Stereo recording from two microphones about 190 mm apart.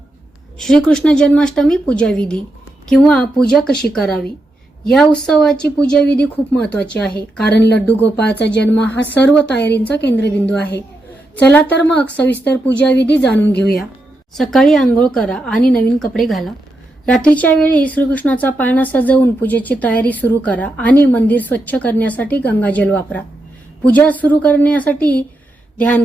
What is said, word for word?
श्रीकृष्ण जन्माष्टमी पूजाविधी किंवा पूजा कशी करावी. या उत्सवाची पूजाविधी खूप महत्वाची आहे, कारण लड्डू गोपाळाचा जन्म हा सर्व तयारींचा केंद्रबिंदू आहे. चला तर मग सविस्तर पूजाविधी जाणून घेऊया. सकाळी आंघोळ करा आणि नवीन कपडे घाला. रात्रीच्या वेळी श्रीकृष्णाचा पाळणा सजवून पूजेची तयारी सुरू करा आणि मंदिर स्वच्छ करण्यासाठी गंगाजल वापरा. पूजा सुरू करण्यासाठी ध्यान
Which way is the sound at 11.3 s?
10° left (ahead or behind).